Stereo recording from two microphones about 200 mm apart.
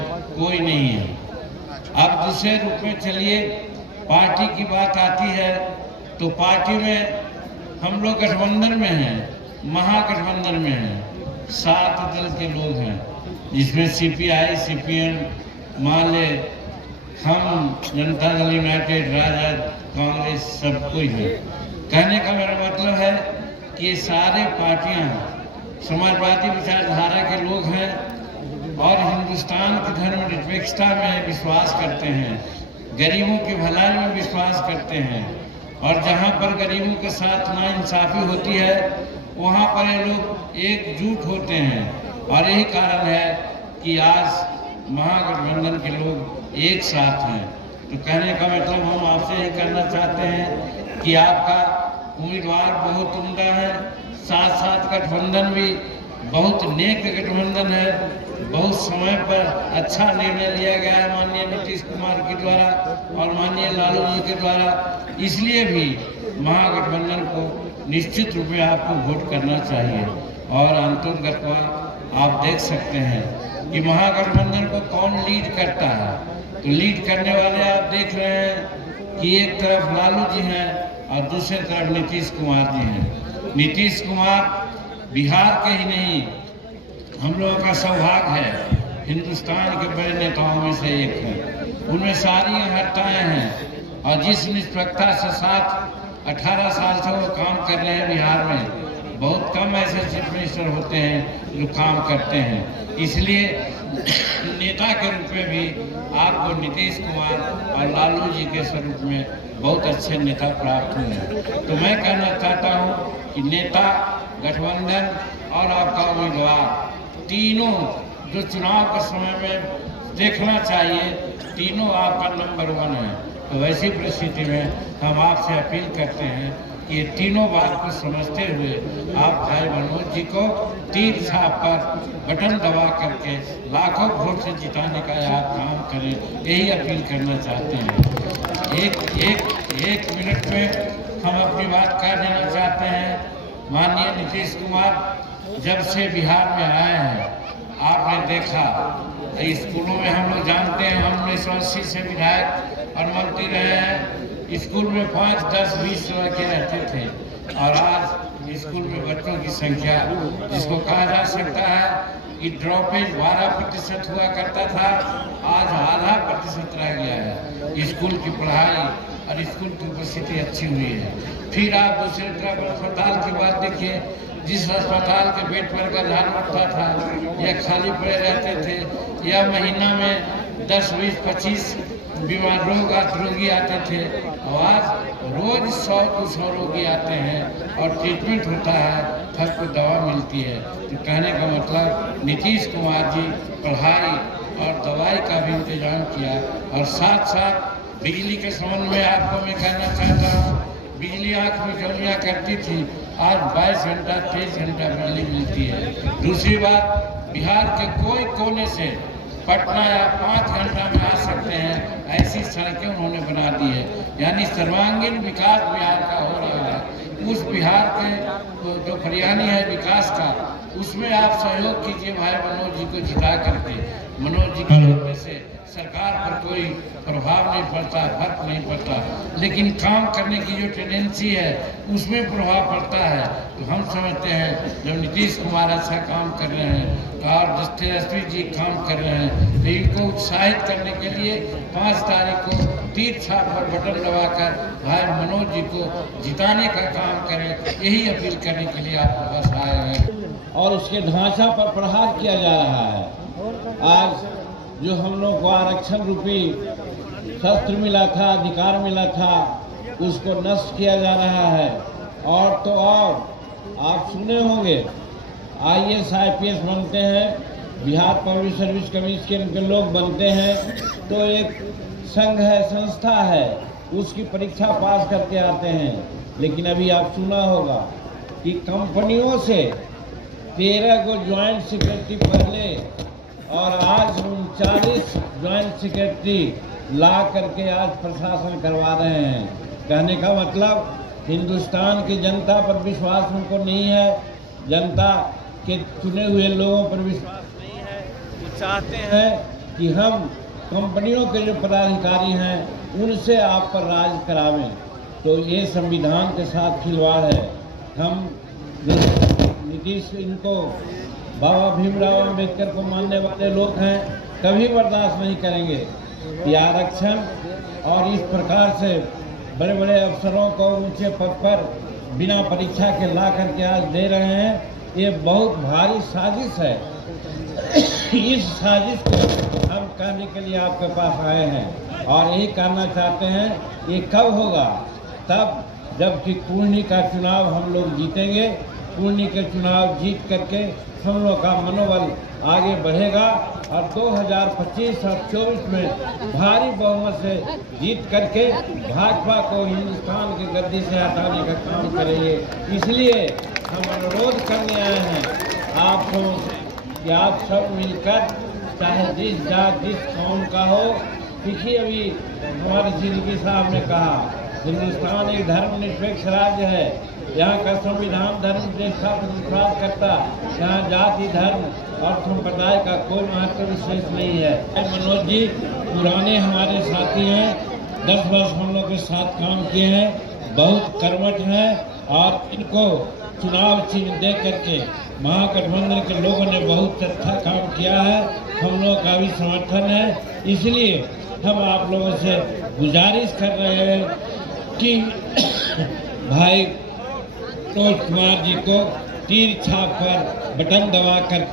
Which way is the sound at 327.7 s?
50° right (ahead or behind).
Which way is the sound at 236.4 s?
45° left (ahead or behind).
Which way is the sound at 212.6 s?
45° left (ahead or behind).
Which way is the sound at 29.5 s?
45° left (ahead or behind).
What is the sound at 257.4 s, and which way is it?
A man's voice, 50° right (ahead or behind).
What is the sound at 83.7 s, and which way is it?
A man's voice, 50° left (ahead or behind).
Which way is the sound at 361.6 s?
50° right (ahead or behind).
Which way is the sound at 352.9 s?
50° right (ahead or behind).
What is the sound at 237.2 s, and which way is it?
A man's voice, 45° left (ahead or behind).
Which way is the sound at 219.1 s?
45° left (ahead or behind).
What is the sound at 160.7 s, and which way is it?
A man's voice, 45° left (ahead or behind).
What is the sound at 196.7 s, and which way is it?
A man's voice, 45° left (ahead or behind).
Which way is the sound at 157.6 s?
45° left (ahead or behind).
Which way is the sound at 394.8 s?
50° right (ahead or behind).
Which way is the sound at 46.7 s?
50° left (ahead or behind).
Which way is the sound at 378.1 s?
50° right (ahead or behind).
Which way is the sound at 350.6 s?
50° right (ahead or behind).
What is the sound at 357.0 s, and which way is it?
A man's voice, 55° right (ahead or behind).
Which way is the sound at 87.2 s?
45° left (ahead or behind).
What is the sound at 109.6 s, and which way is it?
A man's voice, 45° left (ahead or behind).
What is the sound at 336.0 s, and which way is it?
A man's voice, 55° right (ahead or behind).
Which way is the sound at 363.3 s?
55° right (ahead or behind).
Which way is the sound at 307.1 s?
50° right (ahead or behind).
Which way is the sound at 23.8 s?
50° left (ahead or behind).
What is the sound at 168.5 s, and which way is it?
A man's voice, 45° left (ahead or behind).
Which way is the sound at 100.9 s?
45° left (ahead or behind).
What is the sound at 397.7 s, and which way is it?
A man's voice, 50° right (ahead or behind).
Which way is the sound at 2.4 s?
50° left (ahead or behind).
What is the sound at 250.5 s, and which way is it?
A man's voice, 50° right (ahead or behind).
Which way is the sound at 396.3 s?
50° right (ahead or behind).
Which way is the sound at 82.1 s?
45° left (ahead or behind).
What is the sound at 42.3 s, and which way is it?
Speech, 50° left (ahead or behind).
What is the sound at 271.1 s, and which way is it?
A man's voice, 50° right (ahead or behind).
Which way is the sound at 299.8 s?
50° right (ahead or behind).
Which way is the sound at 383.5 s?
50° right (ahead or behind).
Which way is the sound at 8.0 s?
50° left (ahead or behind).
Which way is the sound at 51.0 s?
45° left (ahead or behind).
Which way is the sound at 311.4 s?
55° right (ahead or behind).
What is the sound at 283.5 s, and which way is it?
A man's voice, 50° right (ahead or behind).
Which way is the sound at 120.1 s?
50° left (ahead or behind).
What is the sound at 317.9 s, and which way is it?
A man's voice, 50° right (ahead or behind).